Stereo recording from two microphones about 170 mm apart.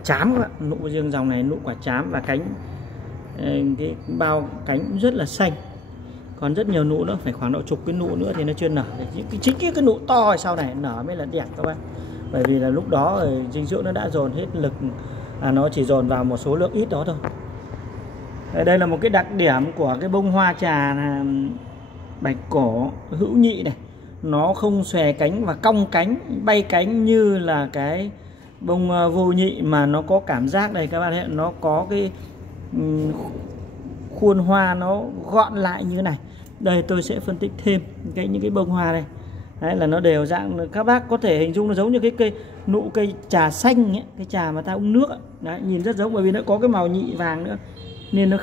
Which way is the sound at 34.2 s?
25° right (ahead or behind).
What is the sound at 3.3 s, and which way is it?
A man's voice, 30° right (ahead or behind).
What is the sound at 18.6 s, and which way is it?
Speech, 20° right (ahead or behind).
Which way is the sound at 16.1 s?
30° right (ahead or behind).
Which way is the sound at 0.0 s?
20° right (ahead or behind).